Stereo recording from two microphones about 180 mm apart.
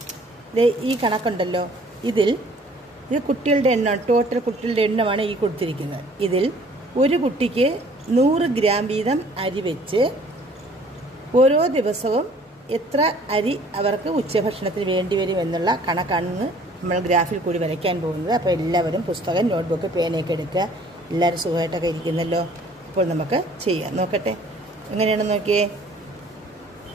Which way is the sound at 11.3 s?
35° right (ahead or behind).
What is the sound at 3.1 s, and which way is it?
Speech, 40° right (ahead or behind).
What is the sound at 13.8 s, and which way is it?
Speech, 30° right (ahead or behind).